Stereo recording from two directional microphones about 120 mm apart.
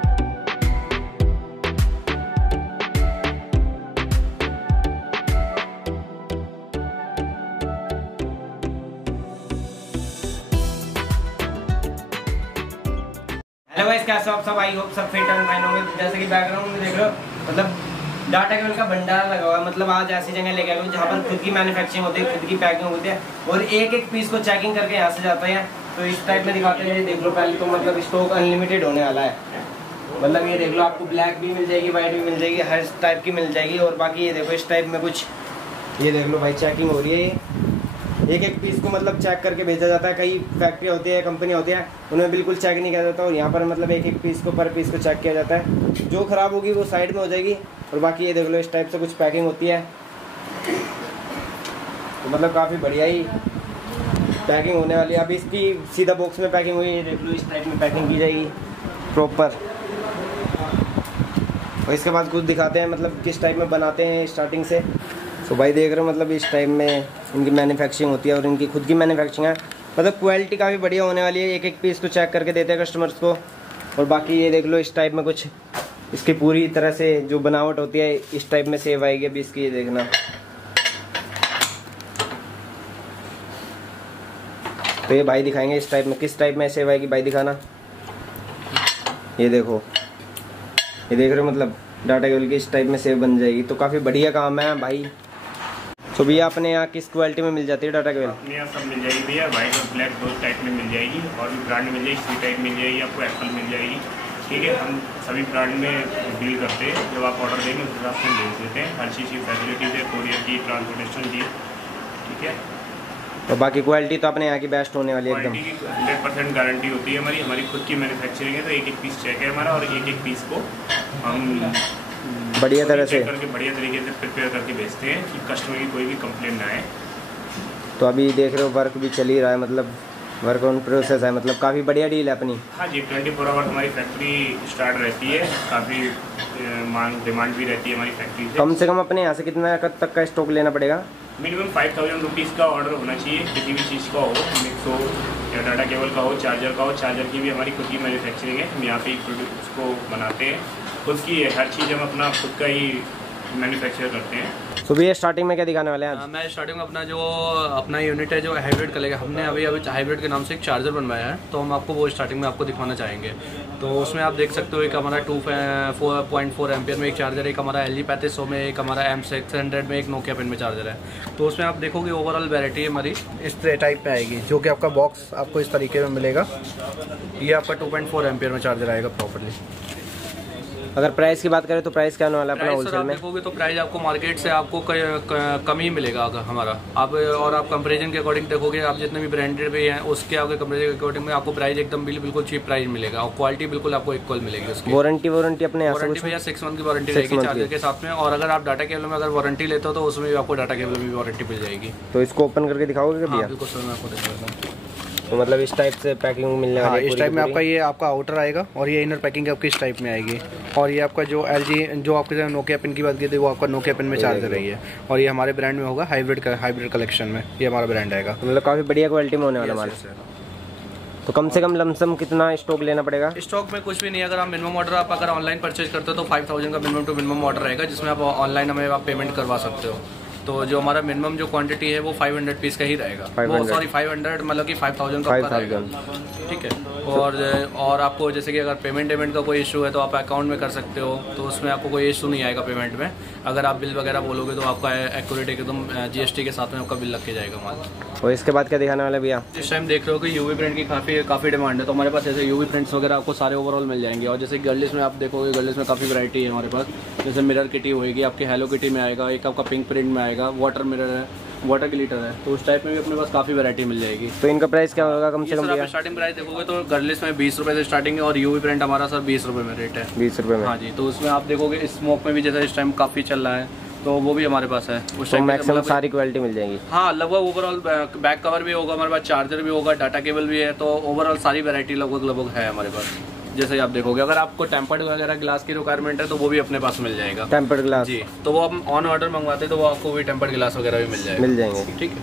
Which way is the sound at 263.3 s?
45° right (ahead or behind).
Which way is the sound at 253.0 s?
55° right (ahead or behind).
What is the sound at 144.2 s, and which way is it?
Speech, centre (ahead or behind).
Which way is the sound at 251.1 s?
15° right (ahead or behind).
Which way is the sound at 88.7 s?
Centre (ahead or behind).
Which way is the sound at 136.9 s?
Centre (ahead or behind).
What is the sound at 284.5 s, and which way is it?
Speech, 40° right (ahead or behind).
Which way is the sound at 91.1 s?
Centre (ahead or behind).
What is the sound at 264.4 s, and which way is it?
Speech, 5° right (ahead or behind).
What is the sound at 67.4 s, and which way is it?
Speech, centre (ahead or behind).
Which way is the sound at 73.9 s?
15° left (ahead or behind).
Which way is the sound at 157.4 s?
Centre (ahead or behind).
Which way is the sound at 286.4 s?
Centre (ahead or behind).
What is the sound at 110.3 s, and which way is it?
Speech, 5° right (ahead or behind).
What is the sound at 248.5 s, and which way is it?
Speech, 10° right (ahead or behind).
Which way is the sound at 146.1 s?
Centre (ahead or behind).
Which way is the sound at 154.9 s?
Centre (ahead or behind).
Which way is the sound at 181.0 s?
Centre (ahead or behind).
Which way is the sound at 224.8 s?
Centre (ahead or behind).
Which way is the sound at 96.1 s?
Centre (ahead or behind).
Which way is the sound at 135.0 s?
5° right (ahead or behind).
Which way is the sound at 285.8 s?
20° right (ahead or behind).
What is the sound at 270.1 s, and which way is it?
Speech, centre (ahead or behind).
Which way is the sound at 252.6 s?
40° right (ahead or behind).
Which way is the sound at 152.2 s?
Centre (ahead or behind).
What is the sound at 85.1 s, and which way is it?
Speech, centre (ahead or behind).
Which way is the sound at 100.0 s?
Centre (ahead or behind).